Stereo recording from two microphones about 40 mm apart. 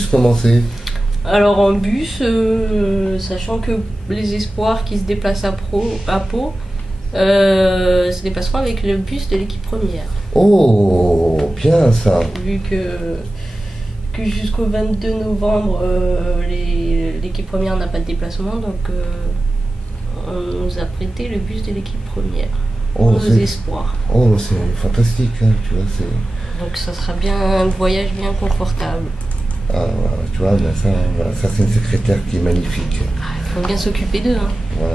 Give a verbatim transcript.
Comment c'est? Alors en bus, euh, sachant que les espoirs qui se déplacent à, Pro, à Pau euh, se déplaceront avec le bus de l'équipe première. Oh, bien ça. Vu que, que jusqu'au vingt-deux novembre, euh, l'équipe première n'a pas de déplacement, donc euh, on nous a prêté le bus de l'équipe première. Oh, aux espoirs. Oh, c'est fantastique, hein, tu vois. Donc ça sera bien un voyage bien confortable. Ah, tu vois, ben ça, ça c'est une secrétaire qui est magnifique. Il faut bien s'occuper d'eux. Hein. Voilà.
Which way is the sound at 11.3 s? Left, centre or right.
Centre.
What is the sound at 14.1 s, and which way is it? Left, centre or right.
Speech, centre.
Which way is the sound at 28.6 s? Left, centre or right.
Centre.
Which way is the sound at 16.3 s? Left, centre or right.
Centre.